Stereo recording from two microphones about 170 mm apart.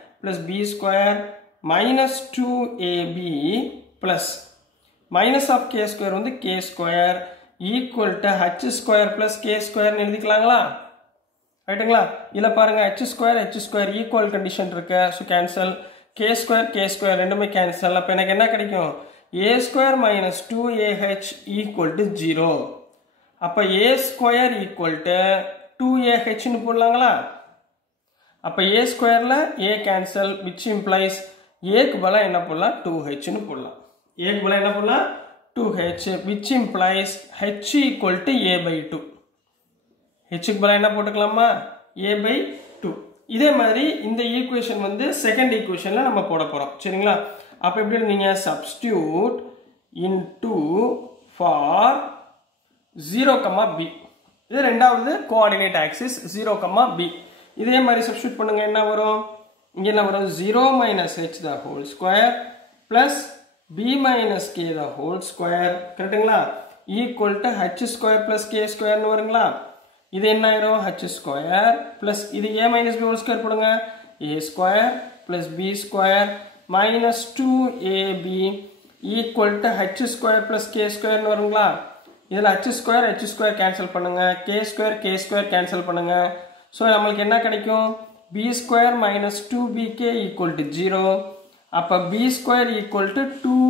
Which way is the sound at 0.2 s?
40° left (ahead or behind).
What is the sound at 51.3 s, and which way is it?
Speech, 35° left (ahead or behind).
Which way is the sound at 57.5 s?
35° left (ahead or behind).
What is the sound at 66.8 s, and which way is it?
Speech, 35° left (ahead or behind).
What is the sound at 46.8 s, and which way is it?
Speech, 40° left (ahead or behind).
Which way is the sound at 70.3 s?
30° left (ahead or behind).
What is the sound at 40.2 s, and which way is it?
Speech, 40° left (ahead or behind).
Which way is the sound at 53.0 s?
30° left (ahead or behind).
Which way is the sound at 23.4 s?
40° left (ahead or behind).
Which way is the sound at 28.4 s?
30° left (ahead or behind).